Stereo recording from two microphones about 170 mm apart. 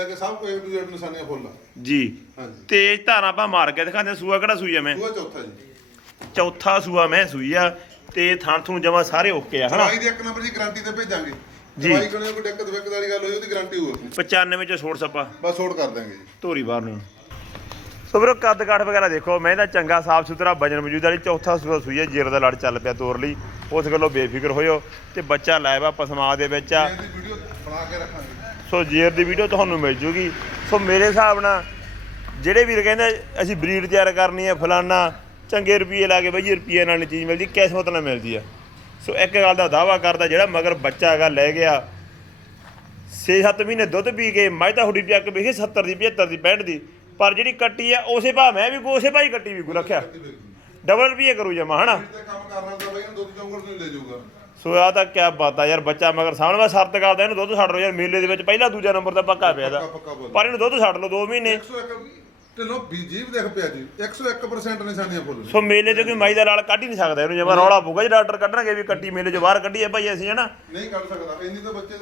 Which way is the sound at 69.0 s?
5° right (ahead or behind).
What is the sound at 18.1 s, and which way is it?
A man's voice, 5° right (ahead or behind).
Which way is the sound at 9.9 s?
75° right (ahead or behind).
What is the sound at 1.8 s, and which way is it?
Speech, centre (ahead or behind).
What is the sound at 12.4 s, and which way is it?
Speech, 65° right (ahead or behind).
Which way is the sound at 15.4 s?
60° right (ahead or behind).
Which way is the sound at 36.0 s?
5° right (ahead or behind).